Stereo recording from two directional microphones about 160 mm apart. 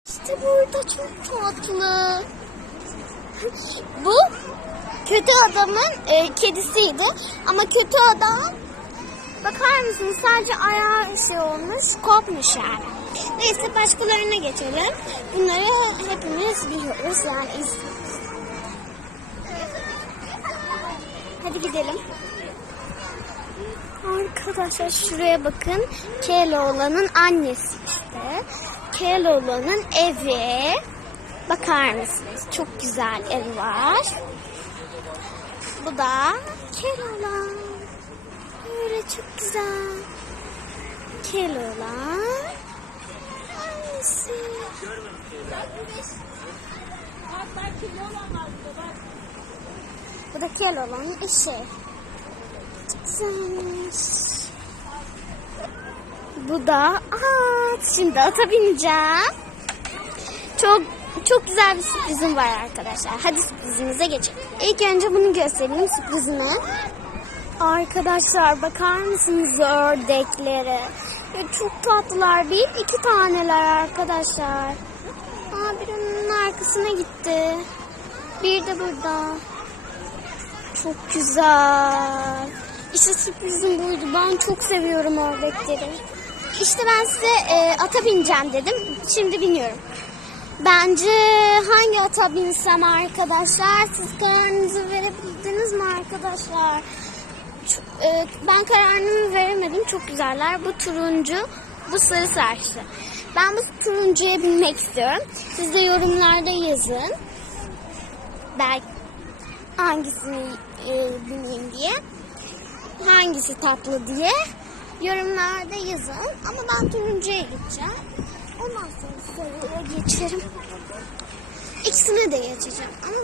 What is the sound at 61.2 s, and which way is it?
Speech, 5° right (ahead or behind).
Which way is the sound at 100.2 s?
10° left (ahead or behind).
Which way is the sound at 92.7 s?
35° right (ahead or behind).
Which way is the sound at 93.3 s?
20° right (ahead or behind).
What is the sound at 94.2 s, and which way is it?
Speech, 25° right (ahead or behind).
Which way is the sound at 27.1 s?
Centre (ahead or behind).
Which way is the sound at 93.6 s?
5° right (ahead or behind).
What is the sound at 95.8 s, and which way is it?
A woman's voice, 15° right (ahead or behind).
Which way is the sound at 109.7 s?
Centre (ahead or behind).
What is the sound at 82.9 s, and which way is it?
Speech, centre (ahead or behind).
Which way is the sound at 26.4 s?
10° right (ahead or behind).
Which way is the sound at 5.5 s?
35° right (ahead or behind).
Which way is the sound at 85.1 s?
30° right (ahead or behind).